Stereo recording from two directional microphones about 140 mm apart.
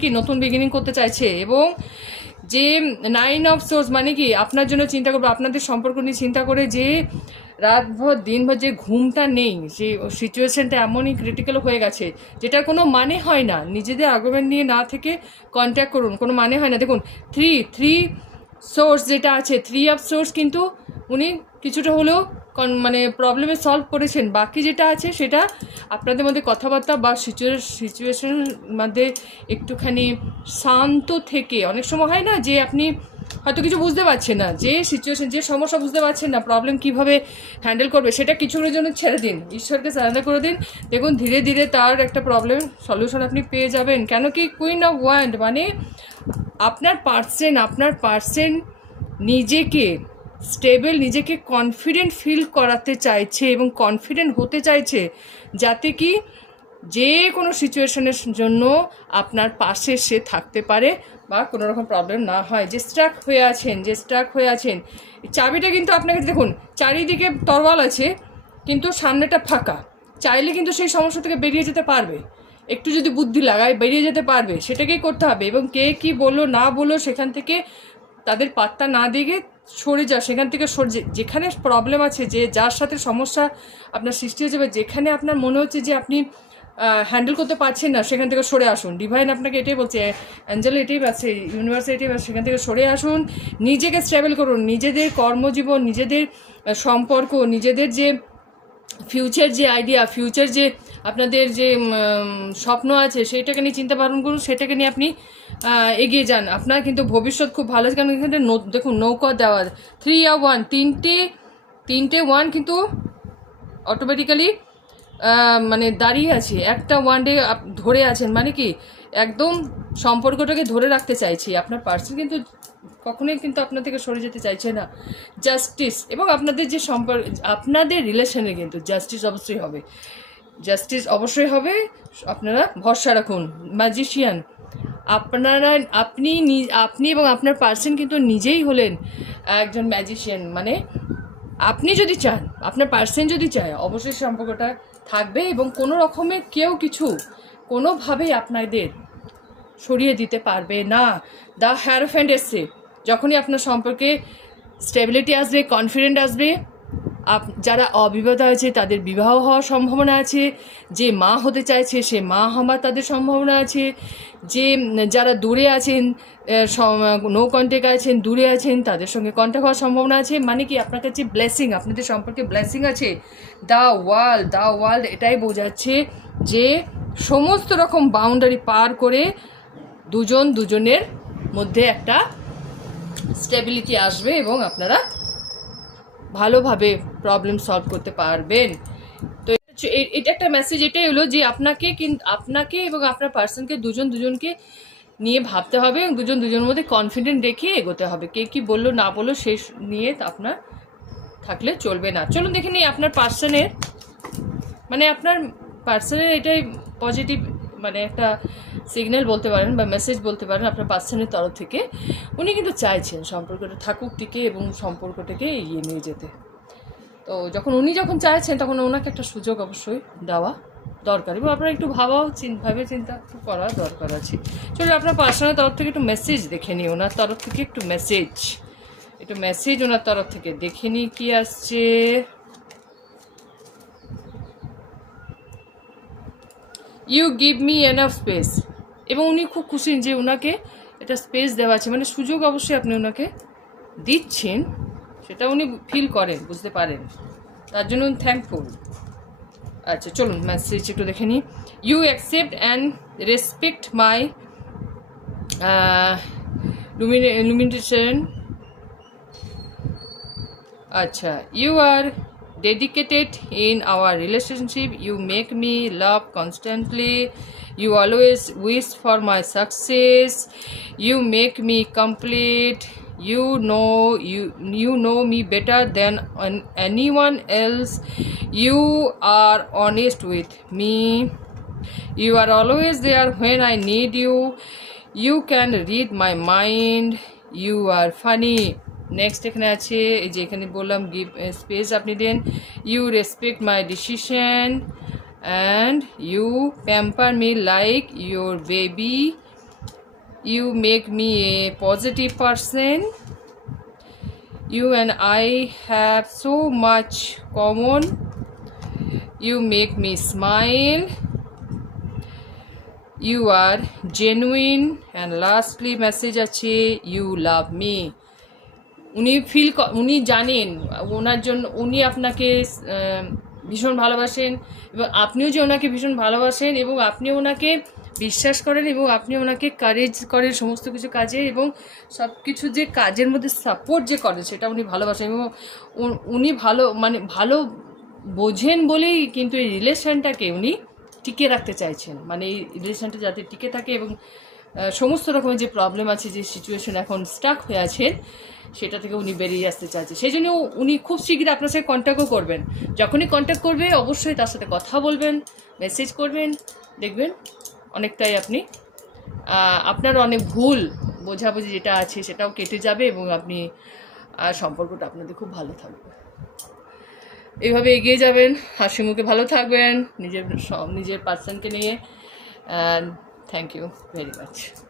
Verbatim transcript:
কি নতুন বিগিনিং করতে চাইছে এবং যে নাইন অফ সোর্স মানে কি আপনার জন্য চিন্তা করবো, আপনাদের সম্পর্ক নিয়ে চিন্তা করে যে রাতভর দিনভর যে ঘুমটা নেই, যে সিচুয়েশানটা এমনই ক্রিটিক্যাল হয়ে গেছে যেটার কোনো মানে হয় না। নিজেদের আর্গুমেন্ট নিয়ে না থেকে কন্ট্যাক্ট করুন, কোনো মানে হয় না। দেখুন থ্রি থ্রি সোর্স যেটা আছে, থ্রি অফ সোর্স কিন্তু উনি কিছুটা হলেও মানে প্রবলেমে সলভ করেছেন। বাকি যেটা আছে সেটা আপনাদের মধ্যে কথাবার্তা বা সিচুয়েশনের মধ্যে একটুখানি শান্ত থেকে, অনেক সময় হয় না যে আপনি হয়তো কিছু বুঝতে পারছেন না, যে সিচুয়েশন যে সমস্যা বুঝতে পারছেন না, প্রবলেম কীভাবে হ্যান্ডেল করবে সেটা কিছুক্ষণের জন্য ছেড়ে দিন, ঈশ্বরকে সারেন্ডার করে দিন। দেখুন ধীরে ধীরে তার একটা প্রবলেম সলিউশন আপনি পেয়ে যাবেন। কেন কি কুইন অফ ওয়ান্ড মানে আপনার পার্সন আপনার পার্সন নিজেকে স্টেবল, নিজেকে কনফিডেন্ট ফিল করাতে চাইছে এবং কনফিডেন্ট হতে চাইছে, যাতে কি যে কোনো সিচুয়েশনের জন্য আপনার পাশে সে থাকতে পারে বা কোনো রকম প্রবলেম না হয়। যে স্ট্রাক হয়ে আছেন যে স্ট্রাক হয়ে আছেন চাবিটা কিন্তু আপনাকে দেখুন চারিদিকে তরোয়াল আছে কিন্তু সামনেটা ফাঁকা, চাইলে কিন্তু সেই সমস্যা থেকে বেরিয়ে যেতে পারবে, একটু যদি বুদ্ধি লাগায় বেরিয়ে যেতে পারবে, সেটাকেই করতে হবে। এবং কে কী বললো না বললো সেখান থেকে তাদের পাত্তা না দিয়ে সরে যা, সেখান থেকে সরে, যেখানে প্রবলেম আছে, যে যার সাথে সমস্যা আপনার সৃষ্টি হয়ে যাবে, যেখানে আপনার মনে হচ্ছে যে আপনি হ্যান্ডেল করতে পারছেন না, সেখান থেকে সরে আসুন। ডিভাইন আপনাকে এটাই বলছে, অ্যাঞ্জেল এটাই আছে, ইউনিভার্স এটাই আছে, সেখান থেকে সরে আসুন, নিজেকে স্টেবল করুন, নিজেদের কর্মজীবন, নিজেদের সম্পর্ক, নিজেদের যে ফিউচার যে আইডিয়া, ফিউচার যে আপনাদের যে স্বপ্ন আছে সেটাকে নিয়ে চিন্তা ভাবনা করুন, সেটাকে নিয়ে আপনি এগিয়ে যান। আপনার কিন্তু ভবিষ্যৎ খুব ভালো আছে। কারণ এখানে দেখুন নৌকা দেওয়া, থ্রি আর ওয়ান, তিনটে তিনটে ওয়ান কিন্তু অটোমেটিক্যালি মানে দাঁড়িয়ে আছে, একটা ওয়ান ডে ধরে আছেন, মানে কি একদম সম্পর্কটাকে ধরে রাখতে চাইছি। আপনার পার্সন কিন্তু কখনোই কিন্তু আপনার থেকে সরে যেতে চাইছে না। জাস্টিস এবং আপনাদের যে সম্পর্ক, আপনাদের রিলেশনে কিন্তু জাস্টিস অবশ্যই হবে, জাস্টিস অবশ্যই হবে। আপনারা ভরসা রাখুন। ম্যাজিশিয়ান, আপনারা আপনি আপনি এবং আপনার পার্সন কিন্তু নিজেই হলেন একজন ম্যাজিশিয়ান। মানে আপনি যদি চান, আপনার পার্সন যদি চায়, অবশ্যই সম্পর্কটা থাকবে এবং কোনো রকমে কেউ কিছু কোনোভাবেই আপনাদের সরিয়ে দিতে পারবে না। দ্য হ্যারোফ্যান্ট এসছে, যখনই আপনার সম্পর্কে স্টেবিলিটি আসবে, কনফিডেন্ট আসবে, আপ যারা অবিবাহিত আছে তাদের বিবাহ হওয়ার সম্ভাবনা আছে, যে মা হতে চাইছে সে মা হওয়ার তাদের সম্ভাবনা আছে, যে যারা দূরে আছেন, নো কন্ট্যাক্ট আছেন, দূরে আছেন, তাদের সঙ্গে কন্ট্যাক্ট হওয়ার সম্ভাবনা আছে। মানে কি আপনার কাছে ব্লেসিং, আপনাদের সম্পর্কে ব্লেসিং আছে। দ্য ওয়ার্ল্ড দ্য ওয়ার্ল্ড এটাই বোঝাচ্ছে যে সমস্ত রকম বাউন্ডারি পার করে দুজন দুজনের মধ্যে একটা স্টেবিলিটি আসবে এবং আপনারা ভালোভাবে প্রবলেম সলভ করতে পারবেন। তো এটা একটা মেসেজ এটাই হলো যে আপনাকে কিন্তু আপনাকে এবং আপনার পার্সনকে দুজন দুজনকে নিয়ে ভাবতে হবে এবং দুজন দুজনের মধ্যে কনফিডেন্ট রেখে এগোতে হবে। কে কী বললো না বললো সেই নিয়ে আপনার থাকলে চলবে না। চলুন দেখে নিই আপনার পার্সনের, মানে আপনার পার্সনের এটাই পজিটিভ মানে একটা সিগন্যাল বলতে পারেন বা মেসেজ বলতে পারেন আপনার পার্সনের তরফ থেকে। উনি কিন্তু চাইছেন সম্পর্কটা থাকুক টিকে এবং সম্পর্কটাকে এগিয়ে নিয়ে যেতে। তো যখন উনি যখন চাইছেন তখন ওনাকে একটা সুযোগ অবশ্যই দেওয়া দরকার এবং আপনারা একটু ভাবাও ভাবে চিন্তা করা দরকার আছে। চলো আপনার পার্সনের তরফ থেকে একটু মেসেজ দেখে নিই, ওনার তরফ থেকে একটু মেসেজ একটু মেসেজ ওনার তরফ থেকে দেখে নিই কি আসছে। You give me enough space, এবং উনি খুব খুশি যে ওনাকে এটা স্পেস দেওয়া আছে, মানে সুযোগ অবশ্যই আপনি ওনাকে দিচ্ছেন, সেটা উনি ফিল করেন, বুঝতে পারেন, তার জন্য উনি থ্যাঙ্কফুল। আচ্ছা চলুন মেসেজ একটু দেখে নিই। ইউ অ্যাকসেপ্ট অ্যান্ড রেসপেক্ট মাই লুমিনেশন। আচ্ছা, you R dedicated in our relationship, you make me laugh constantly, you always wish for my success, you make me complete, you know you you know me better than anyone else, you are honest with me, you are always there when I need you, you can read my mind, you are funny. Next এখানে আছে এই যে এখানে বললাম give space আপনি দেন। You respect my decision and you pamper me like your baby, you make me a positive person, you and I have so much common, you make me smile, you R genuine, and lastly message আছে you love me. উনি feel উনি জানেন ওনার জন্য উনি আপনাকে ভীষণ ভালোবাসেন এবং আপনিও যে ওনাকে ভীষণ ভালোবাসেন এবং আপনি ওনাকে বিশ্বাস করেন এবং আপনি ওনাকে কারেজ করেন সমস্ত কিছু কাজে এবং সব কিছু যে কাজের মধ্যে সাপোর্ট যে করেন সেটা উনি ভালোবাসেন এবং উনি ভালো মানে ভালো বোঝেন বলেই কিন্তু এই রিলেশনটাকে উনি টিকে রাখতে চাইছেন, মানে এই রিলেশনটা যাতে টিকে থাকে এবং সমস্ত রকমের যে প্রবলেম আছে যে সিচুয়েশন এখন স্টাক হয়ে আছেন সেটা থেকে উনি বেরিয়ে আসতে চাইছে। সেই জন্য উনি খুব শীঘ্রই আপনার সাথে কন্ট্যাক্টও করবেন। যখনই কন্ট্যাক্ট করবে অবশ্যই তার সাথে কথা বলবেন, মেসেজ করবেন, দেখবেন অনেকটাই আপনি আপনার অনেক ভুল বোঝাবুঝি যেটা আছে সেটাও কেটে যাবে এবং আপনি সম্পর্কটা আপনাদের খুব ভালো থাকবে। এইভাবে এগিয়ে যাবেন, হাসি মুখে ভালো থাকবেন নিজের নিজের পার্সনকে নিয়ে। Thank you very much.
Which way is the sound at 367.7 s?
90° left.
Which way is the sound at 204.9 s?
45° left (ahead or behind).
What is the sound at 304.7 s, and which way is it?
Speech, 45° left (ahead or behind).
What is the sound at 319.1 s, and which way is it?
Speech, 55° left (ahead or behind).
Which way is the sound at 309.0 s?
40° left (ahead or behind).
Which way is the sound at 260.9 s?
45° left (ahead or behind).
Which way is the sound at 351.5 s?
50° left (ahead or behind).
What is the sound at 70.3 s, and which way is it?
A woman's voice, 40° left (ahead or behind).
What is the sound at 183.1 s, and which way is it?
Speech, 35° left (ahead or behind).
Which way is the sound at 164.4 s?
45° left (ahead or behind).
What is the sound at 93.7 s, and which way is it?
A woman's voice, 45° left (ahead or behind).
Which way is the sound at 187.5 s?
50° left (ahead or behind).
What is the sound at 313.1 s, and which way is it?
Speech, 45° left (ahead or behind).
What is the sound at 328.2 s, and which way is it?
Speech, 75° left (ahead or behind).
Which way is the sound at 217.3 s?
30° left (ahead or behind).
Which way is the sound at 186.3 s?
45° left (ahead or behind).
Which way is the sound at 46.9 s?
50° left (ahead or behind).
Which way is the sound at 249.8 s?
45° left (ahead or behind).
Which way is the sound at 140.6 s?
40° left (ahead or behind).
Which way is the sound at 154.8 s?
55° left (ahead or behind).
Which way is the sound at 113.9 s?
35° left (ahead or behind).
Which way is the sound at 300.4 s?
45° left (ahead or behind).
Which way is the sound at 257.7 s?
45° left (ahead or behind).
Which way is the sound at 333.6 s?
45° left (ahead or behind).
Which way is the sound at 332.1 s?
90° left.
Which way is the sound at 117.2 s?
35° left (ahead or behind).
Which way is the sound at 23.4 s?
50° left (ahead or behind).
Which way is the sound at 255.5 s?
45° left (ahead or behind).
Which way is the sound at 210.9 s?
45° left (ahead or behind).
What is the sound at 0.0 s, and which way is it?
Speech, 50° left (ahead or behind).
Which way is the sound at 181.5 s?
55° left (ahead or behind).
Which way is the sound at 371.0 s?
35° left (ahead or behind).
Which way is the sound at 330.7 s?
90° left.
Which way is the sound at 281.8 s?
45° left (ahead or behind).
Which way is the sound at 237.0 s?
40° left (ahead or behind).